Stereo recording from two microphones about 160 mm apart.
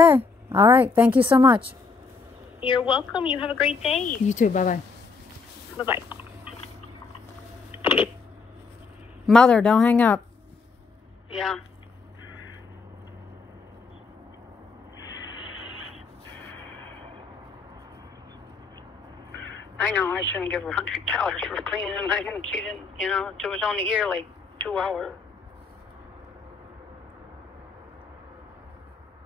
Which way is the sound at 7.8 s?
10° right (ahead or behind).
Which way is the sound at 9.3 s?
5° left (ahead or behind).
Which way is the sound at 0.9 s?
10° right (ahead or behind).